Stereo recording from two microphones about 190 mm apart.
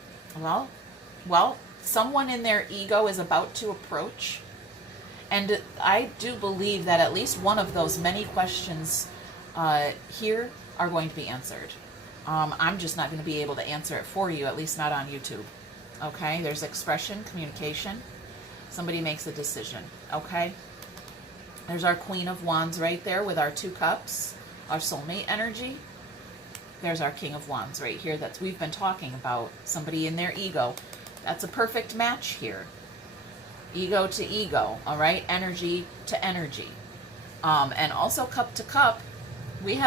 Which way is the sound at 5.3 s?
20° left (ahead or behind).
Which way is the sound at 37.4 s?
10° left (ahead or behind).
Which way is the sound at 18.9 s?
15° left (ahead or behind).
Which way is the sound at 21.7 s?
20° left (ahead or behind).